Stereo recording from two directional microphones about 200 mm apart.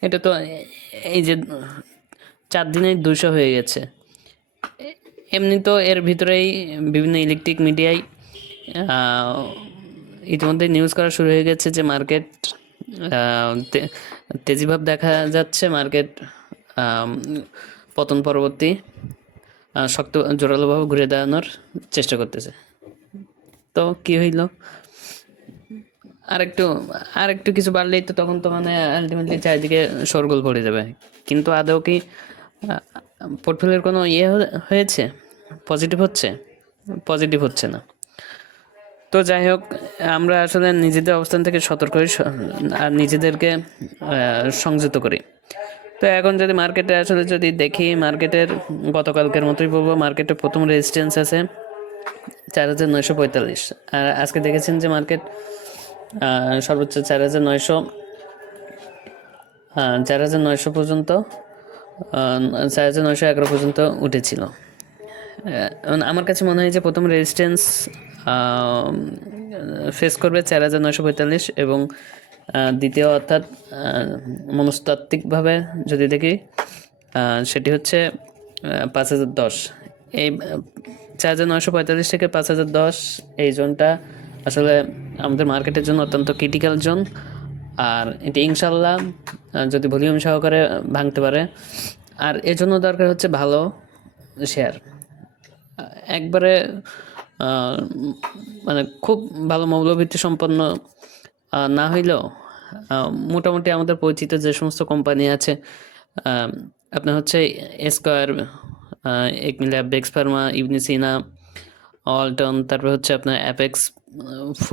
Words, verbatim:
এটা তো এই যে চার দিনে দুশো হয়ে গেছে। এমনি তো এর ভিতরেই বিভিন্ন ইলেকট্রিক মিডিয়ায় ইতিমধ্যে নিউজ করা শুরু হয়ে গেছে যে মার্কেট তেজিভাব দেখা যাচ্ছে, মার্কেট পতন পরবর্তী শক্ত জোরালোভাবে ঘুরে দাঁড়ানোর চেষ্টা করতেছে। তো কি হইল, আরেকটু আরেকটু কিছু বাড়লেই তো তখন তো মানে আলটিমেটলি চারিদিকে শোরগোল পড়ে যাবে। কিন্তু আদৌ কি পোর্টফোলিওর কোনো ইয়ে হয়েছে, পজিটিভ হচ্ছে? পজিটিভ হচ্ছে না। তো যাই হোক, আমরা আসলে নিজেদের অবস্থান থেকে সতর্ক হই আর নিজেদেরকে সংযত করি। তো এখন যদি মার্কেটে আসলে যদি দেখি, মার্কেটের গতকালকের মতোই বলবো, মার্কেটের প্রথম রেজিস্ট্যান্স আছে চার হাজার নয়শো পঁয়তাল্লিশ, আর আজকে দেখেছেন যে মার্কেট সর্বোচ্চ চার হাজার নয়শো চার হাজার নয়শো পর্যন্ত চার হাজার নয়শো এগারো পর্যন্ত উঠেছিল। আমার কাছে মনে হয় যে প্রথম রেজিস্ট্যান্স ফেস করবে চার হাজার নয়শো পঁয়তাল্লিশ এবং দ্বিতীয় অর্থাৎ মনস্তাত্ত্বিকভাবে যদি দেখি সেটি হচ্ছে পাঁচ হাজার দশ। এই চার হাজার নয়শো পঁয়তাল্লিশ থেকে পাঁচ হাজার দশ এই জোনটা আসলে আমাদের মার্কেটের জন্য অত্যন্ত ক্রিটিক্যাল জোন। আর এটি ইনশাল্লাহ যদি ভলিউম সহকারে ভাঙতে পারে, আর এর জন্য দরকার হচ্ছে ভালো শেয়ার, একবারে মানে খুব ভালো মৌলভিত্তি সম্পন্ন না হইলেও মোটামুটি আমাদের পরিচিত যে সমস্ত কোম্পানি আছে, আপনার হচ্ছে স্কয়ার, একমিলা, বেক্স ফার্মা, ইবনে সিনা, অল্টন, তারপর হচ্ছে আপনার অ্যাপেক্স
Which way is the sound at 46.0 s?
45° right (ahead or behind).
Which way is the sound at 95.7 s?
40° right (ahead or behind).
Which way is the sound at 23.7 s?
35° right (ahead or behind).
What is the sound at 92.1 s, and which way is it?
Speech, 45° right (ahead or behind).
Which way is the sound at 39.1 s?
50° right (ahead or behind).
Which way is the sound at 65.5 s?
50° right (ahead or behind).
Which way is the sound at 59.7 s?
35° right (ahead or behind).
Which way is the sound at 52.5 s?
45° right (ahead or behind).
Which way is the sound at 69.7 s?
50° right (ahead or behind).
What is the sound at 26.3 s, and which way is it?
Speech, 45° right (ahead or behind).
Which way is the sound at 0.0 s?
55° right (ahead or behind).